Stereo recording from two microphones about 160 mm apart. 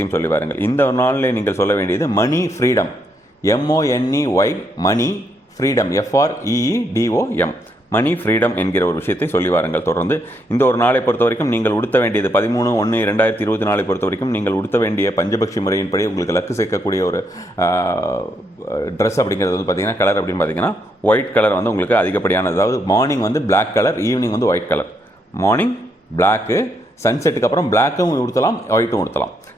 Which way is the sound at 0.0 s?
15° left (ahead or behind).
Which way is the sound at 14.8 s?
15° left (ahead or behind).